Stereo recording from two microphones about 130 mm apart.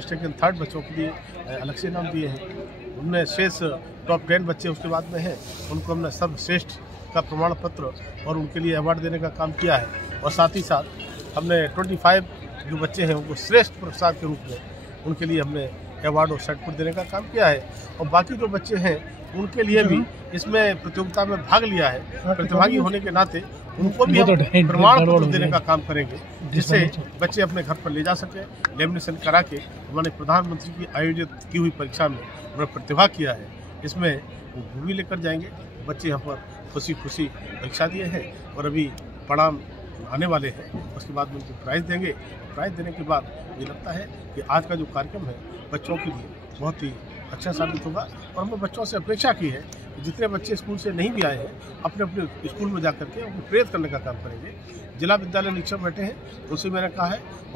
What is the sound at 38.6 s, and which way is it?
A man's voice, 15° right (ahead or behind).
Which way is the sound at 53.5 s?
15° right (ahead or behind).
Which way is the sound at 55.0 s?
15° right (ahead or behind).